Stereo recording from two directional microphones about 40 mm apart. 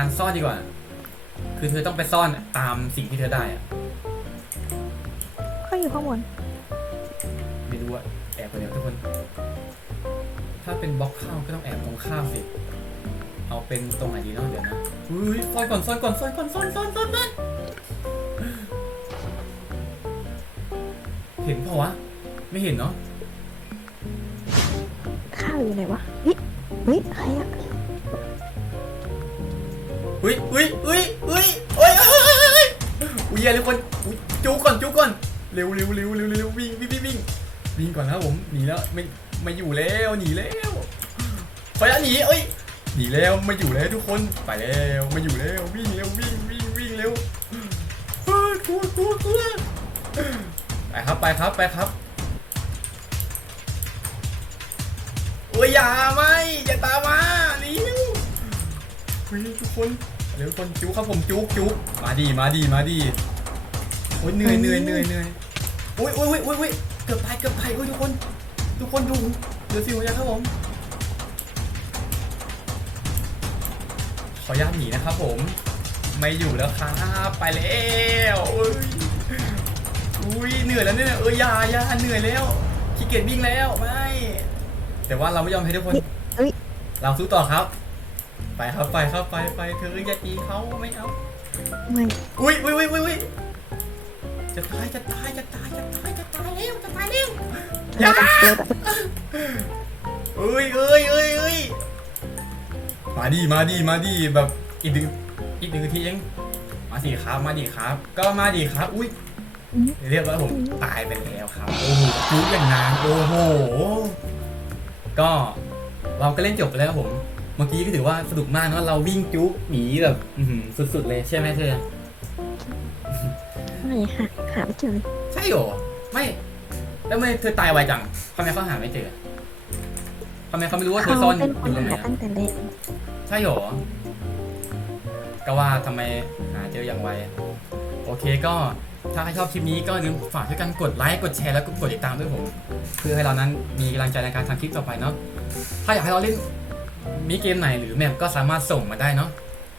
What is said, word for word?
ซ่อนดีกว่าคือเธอต้องไปซ่อนตามสิ่งที่เธอได้อะเขาอยู่ข้างบนไม่รู้อะแอบไปเดี๋ยวทุกคนถ้าเป็นบล็อกข้าวก็ต้องแอบตรงข้าวสิเอาเป็นตรงไหนดีเนาะเดี๋ยวนะอุ้ยซ่อนก่อนซ่อนก่อนซ่อนก่อนซ่อนซ่อนซ่อนซ่อนเห็นเปล่าวะไม่เห็นเนาะข้าวอยู่ไหนวะเฮ้ยเฮ้ยใครอะเฮ้ยเฮ้ยเฮ้ยเฮ้ยเฮ้ยเฮ้ยอุ้ยทุกคนจูก่อนจูก่อนเร็วเร็วเร็วเร็วเร็ววิ่งวิ่งวิ่งวิ่งก่อนนะผมหนีแล้วไม่ไม่อยู่แล้วหนีแล้วไปแล้วหนีเอ้ยหนีแล้วไม่อยู่แล้วทุกคนไปแล้วไม่อยู่แล้ววิ่งเร็ววิ่งวิ่งวิ่งเร็วเฮ้ยกลัวกลัวกลัวไปครับไปครับไปครับโอ้ยอย่าไม่อย่าตามมาเร็วทุกคนเร็วคนจุ๊กครับผมจุ๊กจุ๊กมาดีมาดีมาดีโอ้ยเหนื่อยเหนื่อยเหนื่อยเหนื่อยโอ้ยโอ้ยโอ้ยโอ้ยเกือบตายเกือบตายโอ้ยทุกคนทุกคนดูเดี๋ยวสิหัวใจครับผมขออนุญาตหนีนะครับผมไม่อยู่แล้วครับไปแล้วโอ้ยอุ้ยเหนื่อยแล้วเนี่ยเออยายาเหนื่อยแล้วขี้เกียจวิ่งแล้วไม่แต่ว่าเราไม่ยอมให้ทุกคนเราสู้ต่อครับไปครับไปครับไปไปเธออย่าตีเขาไม่เอาไม่อุ้ยอุ้ยอุ้ยอุ้ยจะตายจะตายจะตายจะตายจะตายเร็วจะตายเร็วอย่าเอ้ยเอ้ยเอ้ยเอ้ยมาดีมาดีมาดีแบบอีกหนึ่งอีกหนึ่งทีเองมาดีครับมาดีครับก็มาดีครับอุ้ยเรียกว่าผมตายไปแล้วครับโอ้โหจุ๊บอย่างนานโอ้โหก็เราก็เล่นจบไปแล้วผมเมื่อกี้ก็ถือว่าสนุกมากเนาะเราวิ่งจุ๊บหนีแบบสุดๆเลยใช่ไหมเธอไม่ค่ะหาไม่เจอใช่หรอไม่แล้วไม่เธอตายไวจังทำไมเขาหาไม่เจอทำไมเขาไม่รู้ว่าเธอซ่อนอยู่ตรงไหนตั้งแต่แรกใช่หรอก็ว่าทำไมหาเจออย่างไวโอเคก็ถ้าใครชอบคลิปนี้ก็อย่าลืมฝากช่วยกันกดไลค์กดแชร์แล้วก็กดติดตามด้วยผมเพื่อให้เรานั้นมีกำลังใจในการทำคลิปต่อไปเนาะถ้าอยากให้เราเล่นมีเกมไหนหรือแมปก็สามารถส่งมาได้เนาะ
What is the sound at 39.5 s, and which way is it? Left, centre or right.
Speech, centre.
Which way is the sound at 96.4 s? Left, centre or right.
Left.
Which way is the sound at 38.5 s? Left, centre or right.
Left.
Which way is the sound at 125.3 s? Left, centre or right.
Left.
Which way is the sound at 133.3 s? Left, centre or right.
Left.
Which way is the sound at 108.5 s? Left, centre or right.
Left.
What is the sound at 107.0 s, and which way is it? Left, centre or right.
A man's voice, left.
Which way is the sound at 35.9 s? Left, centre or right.
Centre.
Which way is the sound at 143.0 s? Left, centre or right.
Left.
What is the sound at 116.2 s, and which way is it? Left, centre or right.
A man's voice, centre.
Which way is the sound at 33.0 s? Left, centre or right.
Left.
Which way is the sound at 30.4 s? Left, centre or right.
Left.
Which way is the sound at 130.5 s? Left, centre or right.
Left.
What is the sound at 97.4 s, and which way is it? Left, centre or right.
Speech, left.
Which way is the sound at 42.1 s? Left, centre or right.
Left.